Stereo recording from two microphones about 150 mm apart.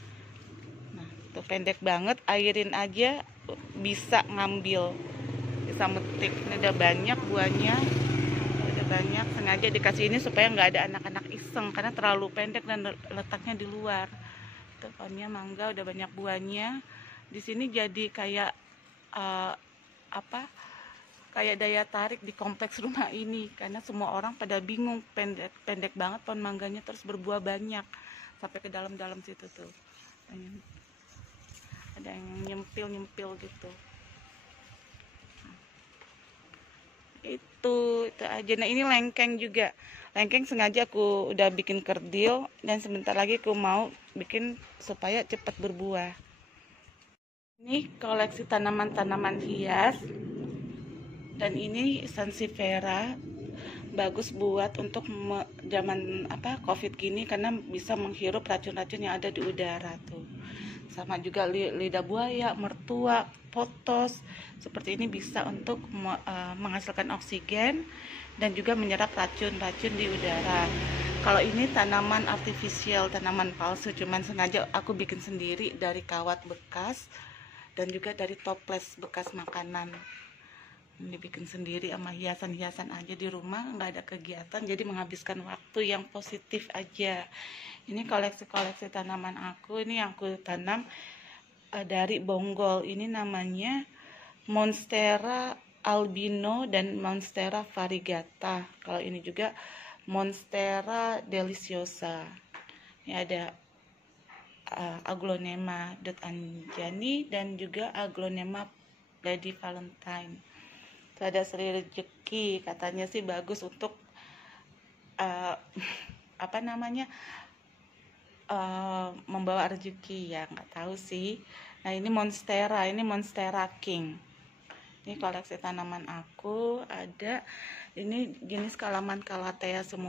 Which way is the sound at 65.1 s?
10° right (ahead or behind).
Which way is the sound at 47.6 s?
5° left (ahead or behind).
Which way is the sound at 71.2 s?
10° left (ahead or behind).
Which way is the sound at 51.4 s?
Centre (ahead or behind).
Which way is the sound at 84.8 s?
5° left (ahead or behind).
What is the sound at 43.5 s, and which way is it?
A man's voice, 10° right (ahead or behind).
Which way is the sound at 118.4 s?
5° right (ahead or behind).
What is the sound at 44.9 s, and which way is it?
Speech, 25° right (ahead or behind).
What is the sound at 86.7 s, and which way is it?
A woman's voice, 5° right (ahead or behind).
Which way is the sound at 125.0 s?
Centre (ahead or behind).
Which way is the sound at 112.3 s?
10° right (ahead or behind).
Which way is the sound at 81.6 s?
15° left (ahead or behind).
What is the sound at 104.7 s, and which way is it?
Speech, 5° left (ahead or behind).